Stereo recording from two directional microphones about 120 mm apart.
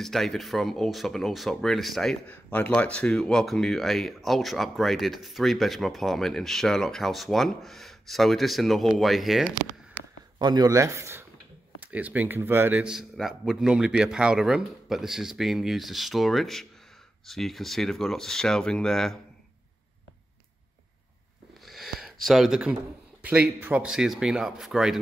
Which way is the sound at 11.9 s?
15° right (ahead or behind).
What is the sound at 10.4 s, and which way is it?
Speech, 35° right (ahead or behind).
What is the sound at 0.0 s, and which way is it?
Speech, 5° left (ahead or behind).